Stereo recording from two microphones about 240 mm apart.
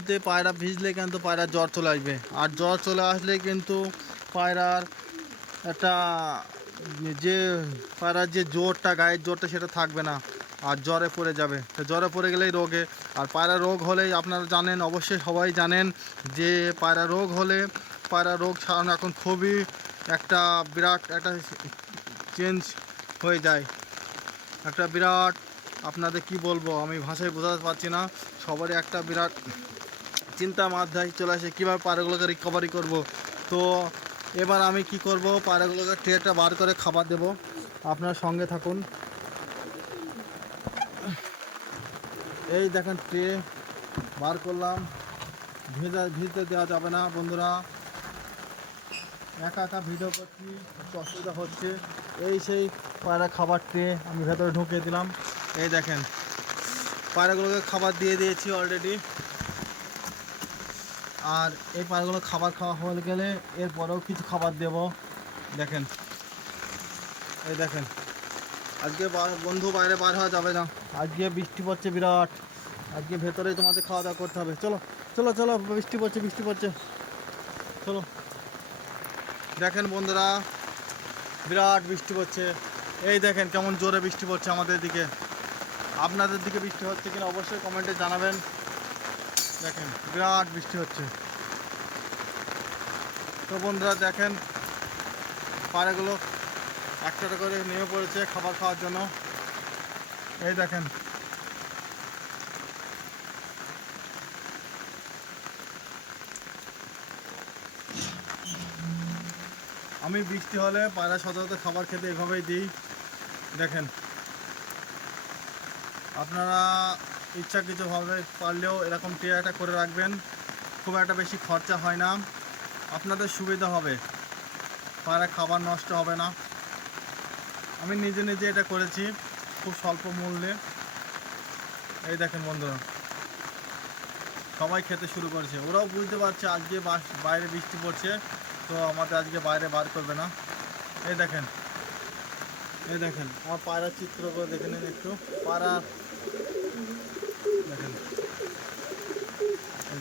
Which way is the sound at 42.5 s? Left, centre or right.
Centre.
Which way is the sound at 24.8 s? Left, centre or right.
Centre.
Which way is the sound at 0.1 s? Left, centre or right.
Centre.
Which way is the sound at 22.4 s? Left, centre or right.
Centre.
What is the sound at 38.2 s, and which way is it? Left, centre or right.
Speech, centre.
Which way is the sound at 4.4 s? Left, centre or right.
Centre.